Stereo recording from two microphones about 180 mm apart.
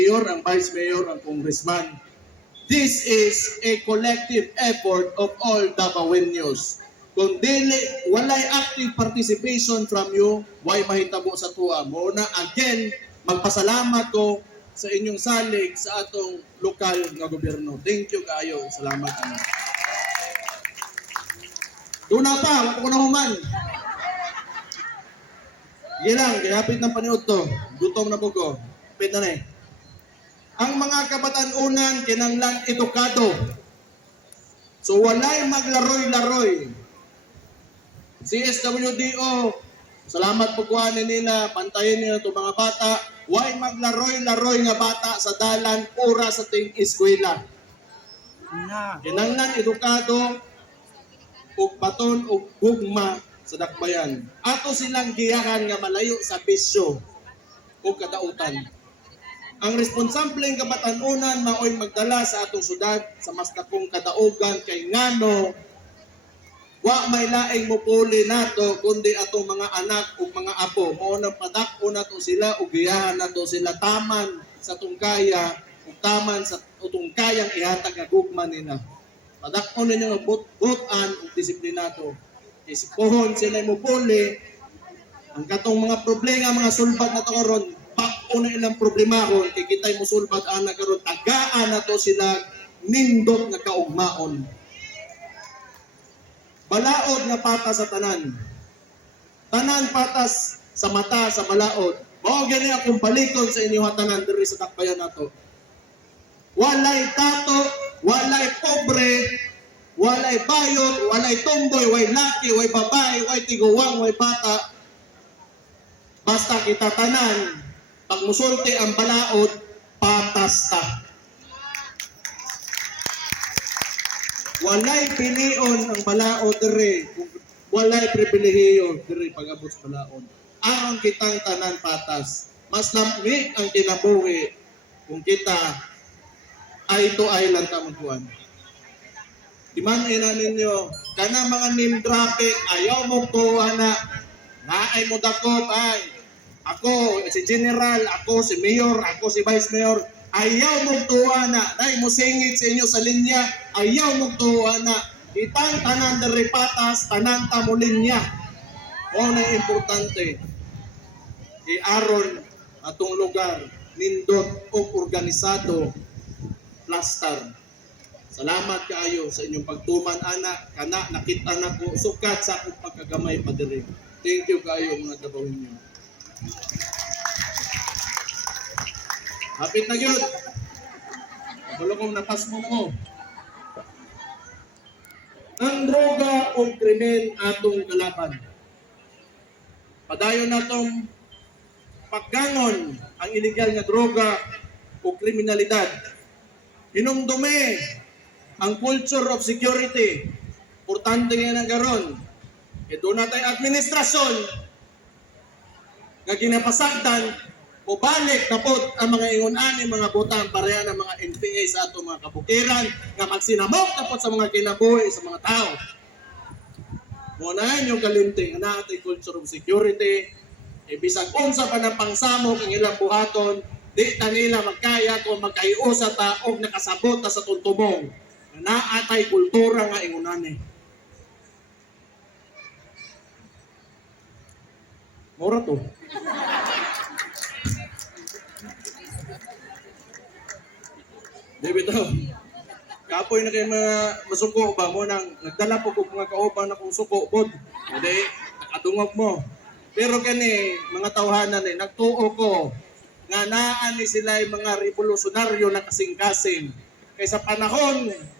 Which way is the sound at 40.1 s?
40° left (ahead or behind).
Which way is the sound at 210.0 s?
15° left (ahead or behind).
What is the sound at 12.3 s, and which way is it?
Music, 90° left.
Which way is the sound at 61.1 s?
85° left.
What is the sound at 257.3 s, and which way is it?
A man's voice, 15° left (ahead or behind).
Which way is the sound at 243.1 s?
15° left (ahead or behind).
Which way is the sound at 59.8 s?
40° left (ahead or behind).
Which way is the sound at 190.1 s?
20° left (ahead or behind).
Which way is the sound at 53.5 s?
40° left (ahead or behind).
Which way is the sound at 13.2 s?
40° left (ahead or behind).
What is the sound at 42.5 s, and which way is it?
Music, 40° left (ahead or behind).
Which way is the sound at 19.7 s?
45° left (ahead or behind).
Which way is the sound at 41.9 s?
20° left (ahead or behind).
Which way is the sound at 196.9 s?
15° left (ahead or behind).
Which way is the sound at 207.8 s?
20° left (ahead or behind).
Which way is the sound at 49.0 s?
40° left (ahead or behind).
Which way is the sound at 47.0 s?
40° left (ahead or behind).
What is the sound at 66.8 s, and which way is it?
Speech, 45° left (ahead or behind).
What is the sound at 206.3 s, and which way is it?
A man's voice, 20° left (ahead or behind).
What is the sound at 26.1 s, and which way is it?
A man's voice, 45° left (ahead or behind).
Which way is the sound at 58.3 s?
45° left (ahead or behind).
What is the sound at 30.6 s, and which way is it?
A man's voice, 45° left (ahead or behind).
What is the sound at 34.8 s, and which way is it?
Music, 40° left (ahead or behind).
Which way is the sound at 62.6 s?
40° left (ahead or behind).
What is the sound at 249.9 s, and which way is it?
A man's voice, 10° left (ahead or behind).